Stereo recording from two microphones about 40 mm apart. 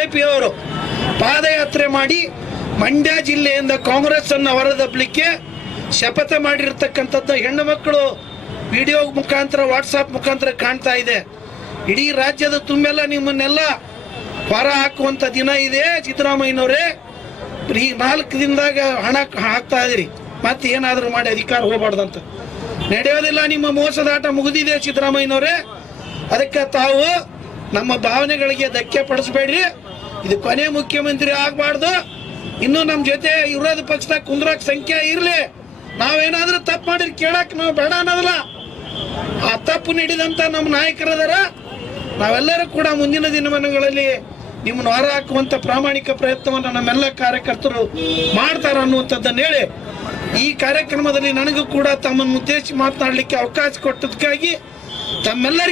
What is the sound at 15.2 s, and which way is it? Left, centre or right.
A man's voice, centre.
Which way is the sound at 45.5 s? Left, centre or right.
Centre.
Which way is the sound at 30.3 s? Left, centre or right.
Left.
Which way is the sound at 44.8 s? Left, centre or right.
Left.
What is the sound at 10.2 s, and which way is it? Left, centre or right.
A man's voice, left.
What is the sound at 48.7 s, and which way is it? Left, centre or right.
A man's voice, centre.